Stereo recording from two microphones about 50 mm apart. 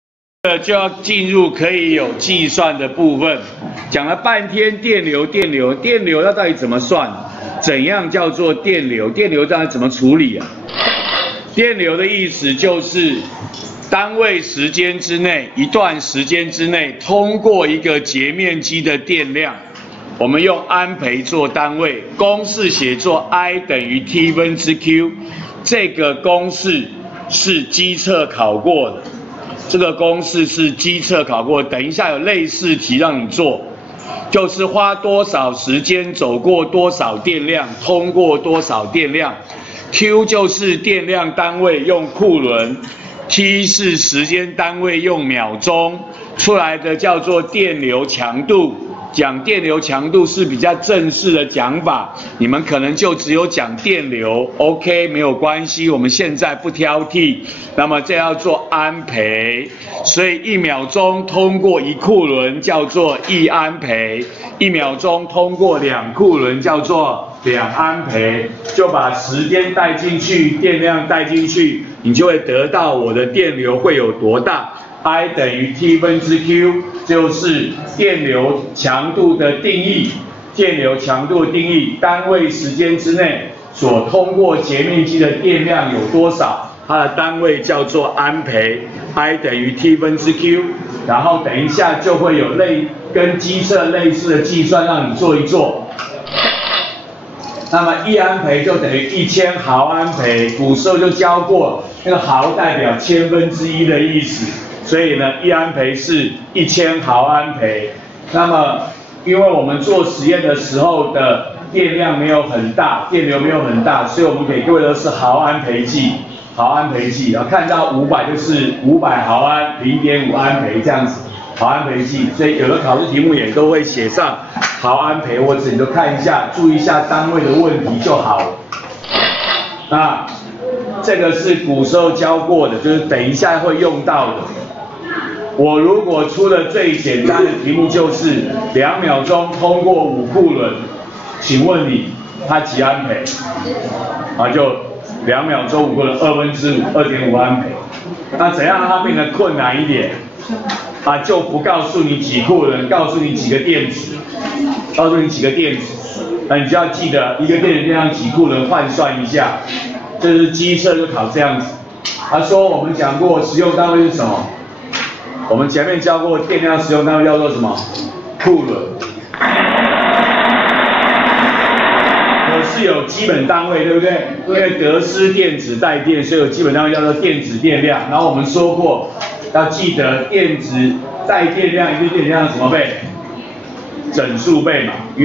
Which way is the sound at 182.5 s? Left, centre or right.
Right.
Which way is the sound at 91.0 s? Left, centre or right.
Right.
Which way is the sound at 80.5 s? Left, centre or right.
Right.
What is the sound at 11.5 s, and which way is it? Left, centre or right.
A man's voice, right.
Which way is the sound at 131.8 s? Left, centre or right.
Right.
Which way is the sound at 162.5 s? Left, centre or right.
Right.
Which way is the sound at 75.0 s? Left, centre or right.
Right.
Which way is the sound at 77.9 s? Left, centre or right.
Right.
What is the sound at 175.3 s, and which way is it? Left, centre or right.
A man's voice, right.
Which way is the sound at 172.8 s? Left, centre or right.
Right.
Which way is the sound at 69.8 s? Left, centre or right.
Right.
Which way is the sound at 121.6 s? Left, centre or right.
Right.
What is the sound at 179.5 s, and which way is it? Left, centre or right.
A man's voice, right.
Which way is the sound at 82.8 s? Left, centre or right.
Right.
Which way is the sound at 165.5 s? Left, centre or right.
Right.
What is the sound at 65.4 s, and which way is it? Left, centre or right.
Speech, right.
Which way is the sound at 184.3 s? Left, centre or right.
Right.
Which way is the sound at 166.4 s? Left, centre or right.
Right.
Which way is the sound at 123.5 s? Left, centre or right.
Right.